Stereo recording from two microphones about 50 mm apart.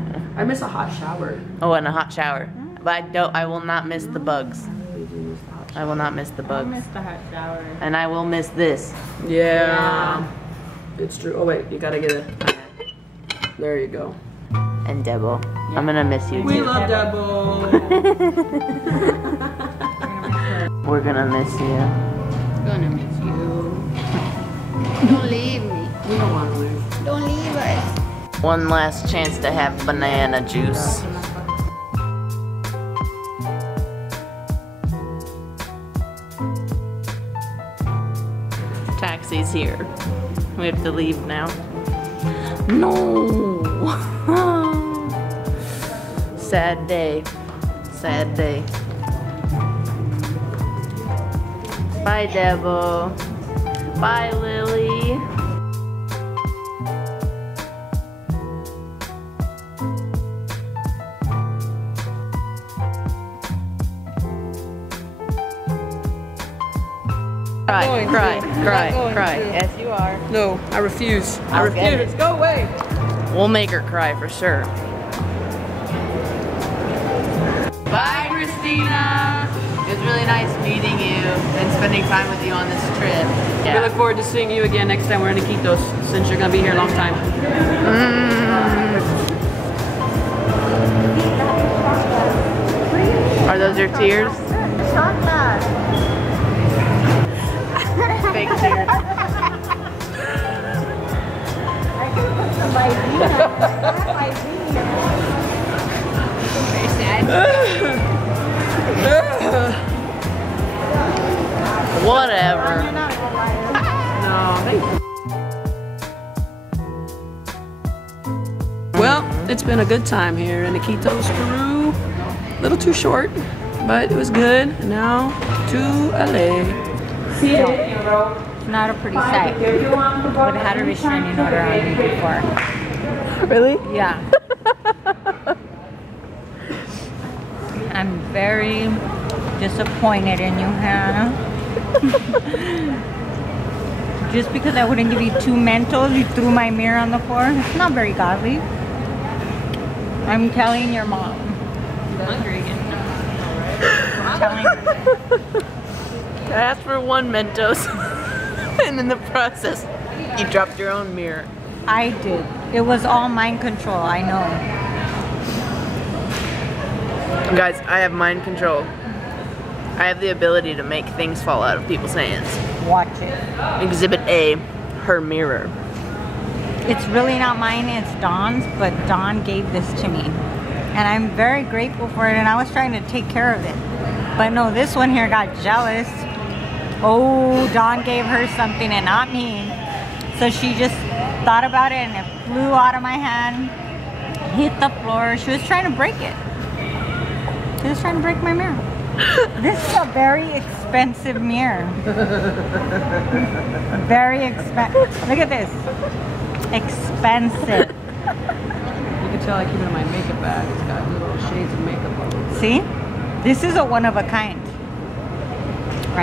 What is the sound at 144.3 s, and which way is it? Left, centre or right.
Speech, centre.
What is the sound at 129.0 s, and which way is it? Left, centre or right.
Speech, centre.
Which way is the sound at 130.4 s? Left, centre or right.
Centre.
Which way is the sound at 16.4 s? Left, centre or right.
Right.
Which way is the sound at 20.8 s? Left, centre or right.
Left.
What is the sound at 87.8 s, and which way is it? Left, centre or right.
Music, centre.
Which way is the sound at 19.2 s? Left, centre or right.
Right.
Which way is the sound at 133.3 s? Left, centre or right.
Left.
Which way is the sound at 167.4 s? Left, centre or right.
Centre.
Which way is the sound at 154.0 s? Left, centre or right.
Left.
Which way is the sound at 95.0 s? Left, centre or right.
Left.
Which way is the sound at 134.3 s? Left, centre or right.
Left.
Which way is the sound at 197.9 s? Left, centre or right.
Centre.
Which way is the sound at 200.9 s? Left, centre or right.
Centre.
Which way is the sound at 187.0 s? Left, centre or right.
Centre.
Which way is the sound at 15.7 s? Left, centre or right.
Left.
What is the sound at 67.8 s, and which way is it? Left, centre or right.
Speech, centre.